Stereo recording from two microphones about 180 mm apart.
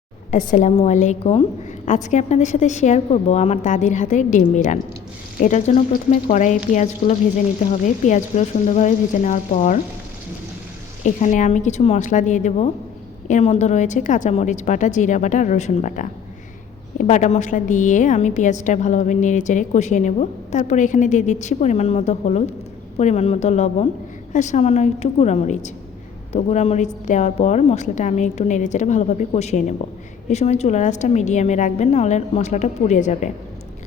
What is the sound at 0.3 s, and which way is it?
A woman's voice, 45° left (ahead or behind).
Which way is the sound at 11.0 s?
45° left (ahead or behind).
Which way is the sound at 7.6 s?
40° left (ahead or behind).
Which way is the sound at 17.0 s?
40° left (ahead or behind).